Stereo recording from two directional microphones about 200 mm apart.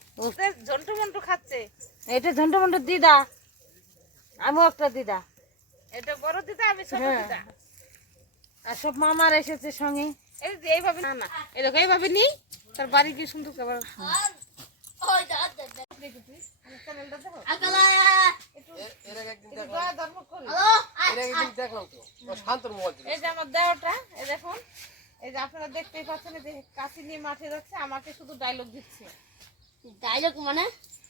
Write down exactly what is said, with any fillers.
ঝন্টু মন্টু খাচ্ছে। এটা ঝন্টু মন্টু দিদা, আমিও একটা দিদা। এটা বড় দিদা, আমি ছোট দিদা। আর সব মামার এসেছে সঙ্গে। এই যে এইভাবে না না এই দেখো এইভাবে নি, তার বাড়ি কি সুন্দর খাবার। এই যে আমার দেওয়াটা, এই দেখুন, এই যে আপনারা দেখতেই পাচ্ছেন, কাশি নিয়ে মাঠে যাচ্ছে, আমাকে শুধু ডায়লগ দিচ্ছে। ডায়লগ মানে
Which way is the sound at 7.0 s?
35° left (ahead or behind).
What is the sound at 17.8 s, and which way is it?
Goat, 20° right (ahead or behind).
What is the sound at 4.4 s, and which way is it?
Speech, 30° left (ahead or behind).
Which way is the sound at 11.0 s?
55° left (ahead or behind).